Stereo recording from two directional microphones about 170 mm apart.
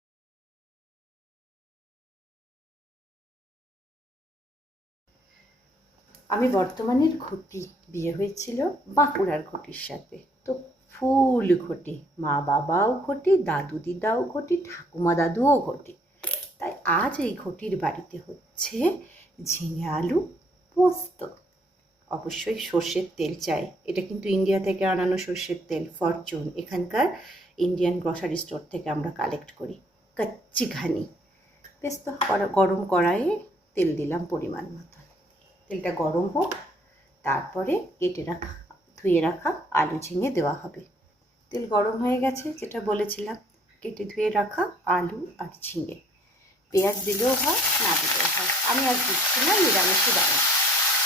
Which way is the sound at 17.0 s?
10° left (ahead or behind).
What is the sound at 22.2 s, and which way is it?
Speech, centre (ahead or behind).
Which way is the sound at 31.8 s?
15° left (ahead or behind).